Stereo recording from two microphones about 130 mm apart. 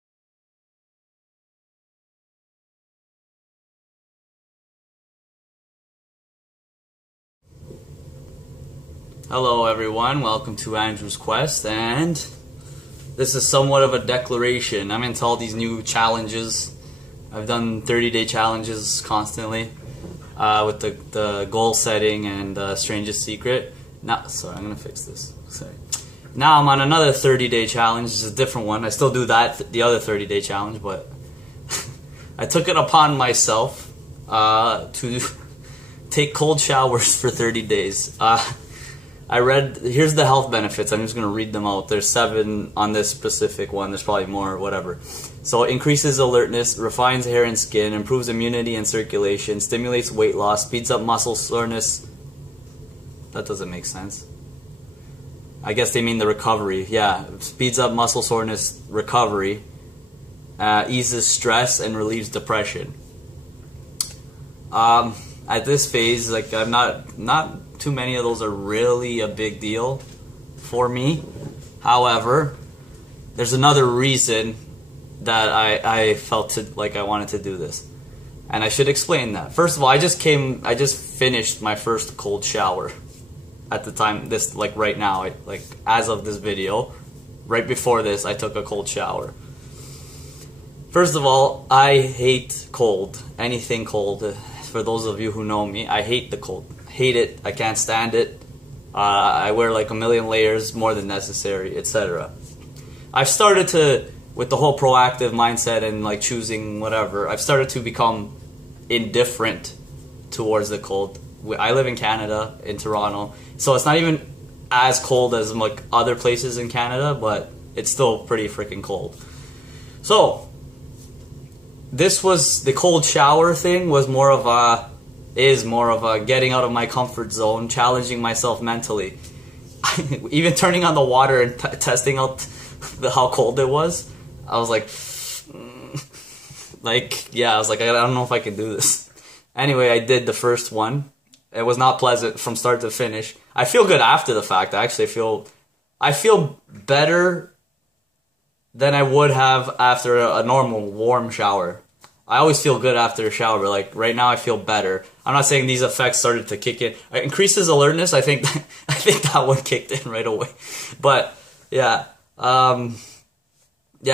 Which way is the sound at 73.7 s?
5° left (ahead or behind).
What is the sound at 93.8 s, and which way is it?
Speech, 5° left (ahead or behind).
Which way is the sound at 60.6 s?
10° left (ahead or behind).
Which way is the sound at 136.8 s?
10° left (ahead or behind).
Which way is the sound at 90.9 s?
10° left (ahead or behind).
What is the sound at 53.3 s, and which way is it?
Speech, 10° left (ahead or behind).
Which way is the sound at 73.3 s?
15° left (ahead or behind).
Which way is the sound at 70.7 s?
5° left (ahead or behind).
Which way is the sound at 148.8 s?
5° left (ahead or behind).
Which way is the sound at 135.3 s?
5° left (ahead or behind).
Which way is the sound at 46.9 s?
15° left (ahead or behind).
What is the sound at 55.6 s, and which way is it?
Speech, 15° left (ahead or behind).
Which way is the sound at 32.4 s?
10° left (ahead or behind).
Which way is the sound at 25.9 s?
10° left (ahead or behind).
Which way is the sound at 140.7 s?
10° left (ahead or behind).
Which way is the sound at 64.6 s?
15° left (ahead or behind).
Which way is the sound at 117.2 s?
5° left (ahead or behind).